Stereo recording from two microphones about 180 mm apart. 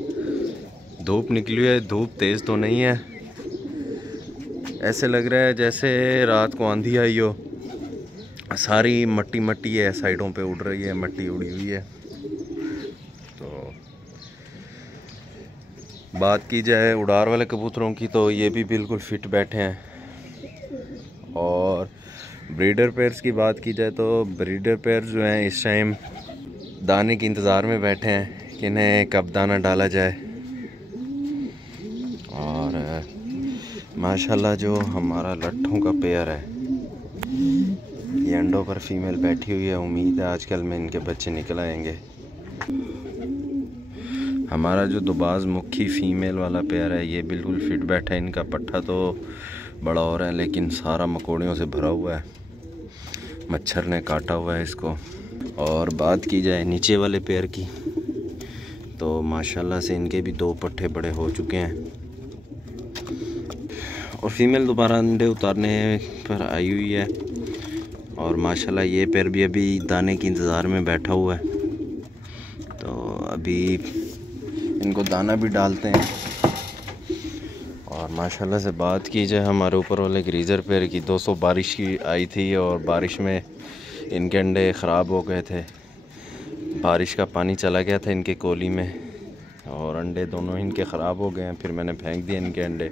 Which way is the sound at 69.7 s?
10° right (ahead or behind).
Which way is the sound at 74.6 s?
20° right (ahead or behind).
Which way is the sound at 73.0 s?
10° right (ahead or behind).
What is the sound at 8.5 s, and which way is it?
Speech, 5° right (ahead or behind).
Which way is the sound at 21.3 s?
20° right (ahead or behind).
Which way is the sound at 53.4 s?
15° right (ahead or behind).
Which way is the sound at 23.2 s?
15° right (ahead or behind).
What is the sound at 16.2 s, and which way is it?
Speech, 20° right (ahead or behind).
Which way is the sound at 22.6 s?
20° right (ahead or behind).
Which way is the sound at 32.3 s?
25° right (ahead or behind).